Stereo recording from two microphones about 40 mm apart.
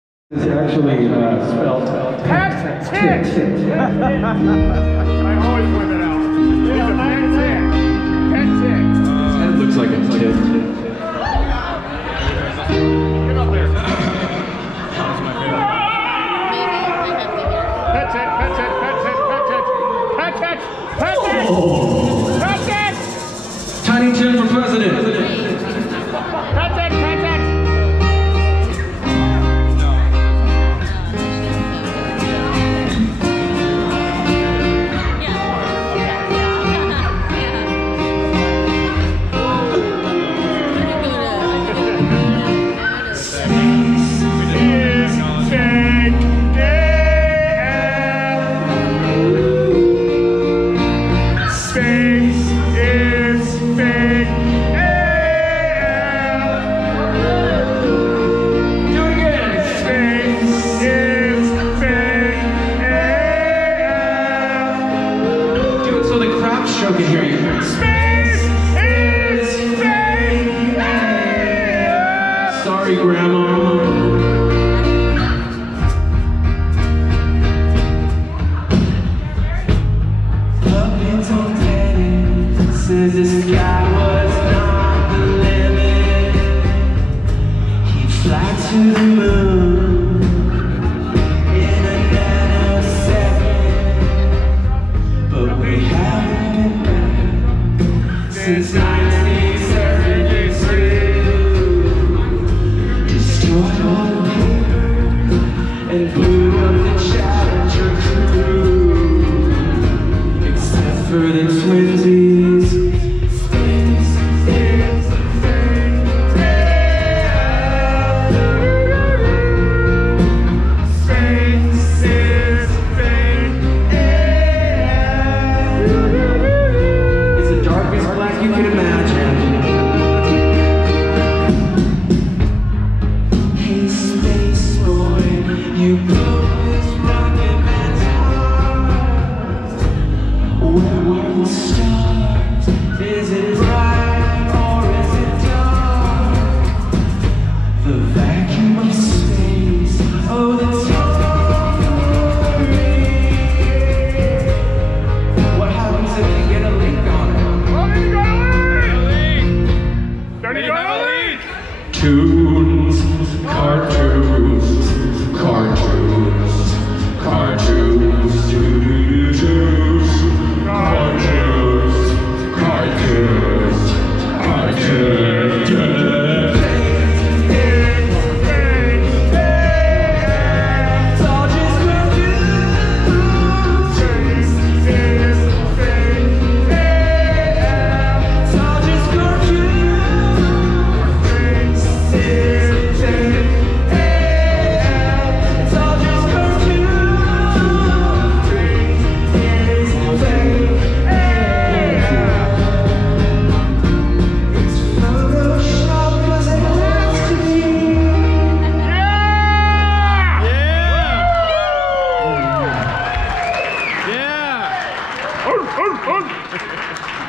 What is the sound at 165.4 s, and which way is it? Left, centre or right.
Music, right.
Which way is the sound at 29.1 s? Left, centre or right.
Right.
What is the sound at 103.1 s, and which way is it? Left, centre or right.
Music, right.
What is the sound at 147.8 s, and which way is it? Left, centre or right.
Music, right.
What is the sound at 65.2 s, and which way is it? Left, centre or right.
Music, right.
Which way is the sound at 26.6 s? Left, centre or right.
Right.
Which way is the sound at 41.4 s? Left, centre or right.
Right.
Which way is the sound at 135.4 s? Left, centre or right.
Right.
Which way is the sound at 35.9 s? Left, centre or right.
Right.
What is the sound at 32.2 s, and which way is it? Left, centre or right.
Music, right.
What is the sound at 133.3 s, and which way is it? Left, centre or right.
Music, right.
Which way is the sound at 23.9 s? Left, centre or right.
Right.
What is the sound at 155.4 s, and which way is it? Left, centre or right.
Music, right.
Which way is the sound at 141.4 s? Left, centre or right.
Right.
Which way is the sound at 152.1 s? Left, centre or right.
Right.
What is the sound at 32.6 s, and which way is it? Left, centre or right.
Music, right.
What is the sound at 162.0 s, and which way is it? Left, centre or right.
Music, right.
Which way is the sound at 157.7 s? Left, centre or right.
Right.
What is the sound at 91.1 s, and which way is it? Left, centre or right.
Music, right.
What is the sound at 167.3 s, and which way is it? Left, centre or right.
Music, right.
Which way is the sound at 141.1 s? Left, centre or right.
Right.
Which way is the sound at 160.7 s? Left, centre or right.
Right.